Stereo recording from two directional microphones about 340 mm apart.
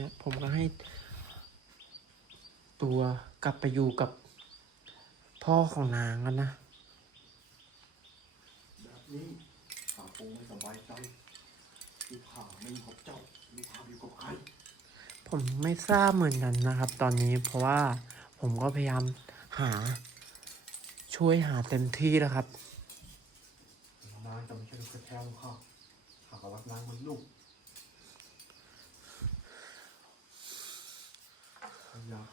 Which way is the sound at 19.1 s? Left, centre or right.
Centre.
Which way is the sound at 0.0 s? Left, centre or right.
Centre.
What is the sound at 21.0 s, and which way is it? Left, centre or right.
Speech, centre.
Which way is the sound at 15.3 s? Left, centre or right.
Centre.